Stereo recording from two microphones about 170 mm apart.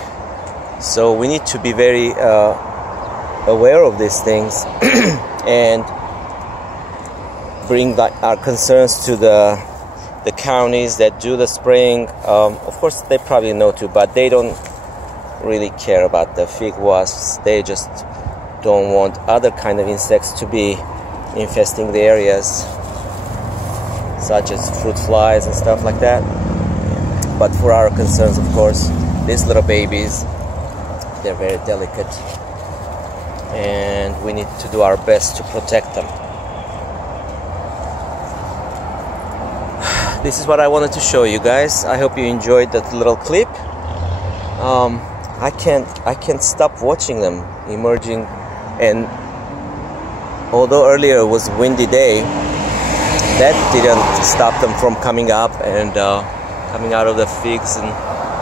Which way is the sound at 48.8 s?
15° right (ahead or behind).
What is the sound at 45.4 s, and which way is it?
Speech, 15° right (ahead or behind).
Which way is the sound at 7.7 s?
30° right (ahead or behind).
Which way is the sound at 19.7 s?
10° right (ahead or behind).